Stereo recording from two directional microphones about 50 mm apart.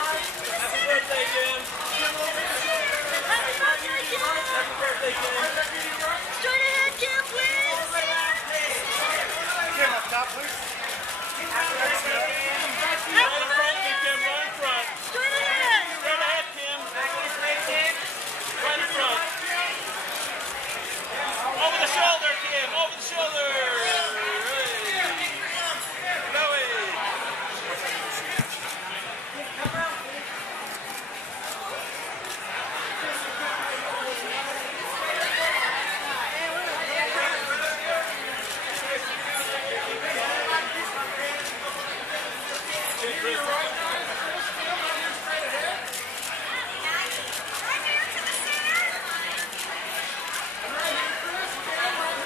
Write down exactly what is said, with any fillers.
Happy birthday, Jim. Happy birthday, Jim. Happy birthday, Jim. Straight ahead, Jim, please. Jim, up top, please. Happy birthday, Jim. Happy birthday, Jim. Right in front. Straight ahead. Straight ahead, Jim. Back this way, Jim. Right in front. Over the shoulder, Jim. Over the shoulder.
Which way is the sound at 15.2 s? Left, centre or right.
Centre.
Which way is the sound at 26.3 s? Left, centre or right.
Right.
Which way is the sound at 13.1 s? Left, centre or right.
Centre.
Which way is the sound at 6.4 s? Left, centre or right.
Centre.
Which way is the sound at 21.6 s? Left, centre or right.
Right.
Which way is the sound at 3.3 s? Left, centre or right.
Centre.